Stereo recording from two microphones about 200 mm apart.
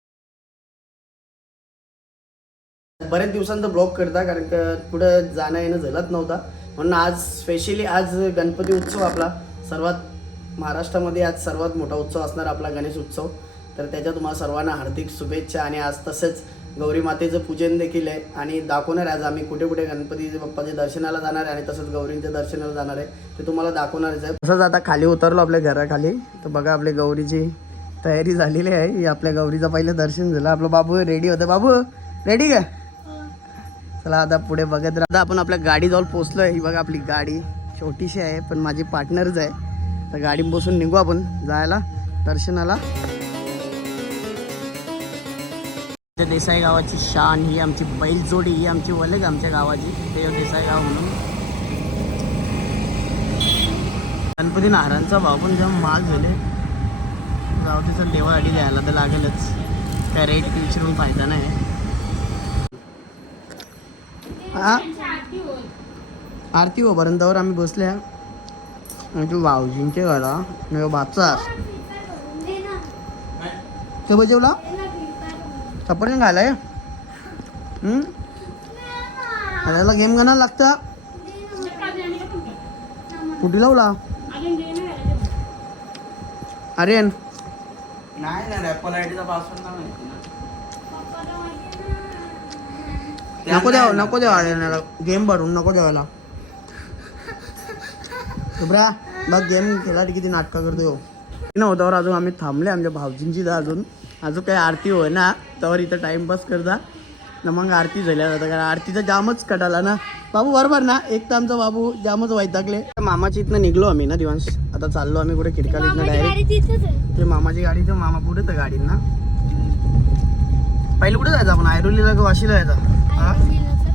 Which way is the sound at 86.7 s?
Centre (ahead or behind).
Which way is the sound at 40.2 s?
10° right (ahead or behind).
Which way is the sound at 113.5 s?
30° right (ahead or behind).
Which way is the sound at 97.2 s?
Centre (ahead or behind).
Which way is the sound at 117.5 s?
Centre (ahead or behind).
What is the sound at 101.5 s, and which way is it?
Speech, 5° right (ahead or behind).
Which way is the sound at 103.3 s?
15° right (ahead or behind).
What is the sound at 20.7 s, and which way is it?
A man's voice, 5° right (ahead or behind).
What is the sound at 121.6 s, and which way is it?
Speech, 10° right (ahead or behind).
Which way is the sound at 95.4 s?
20° left (ahead or behind).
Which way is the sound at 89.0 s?
5° right (ahead or behind).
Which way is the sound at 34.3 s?
10° right (ahead or behind).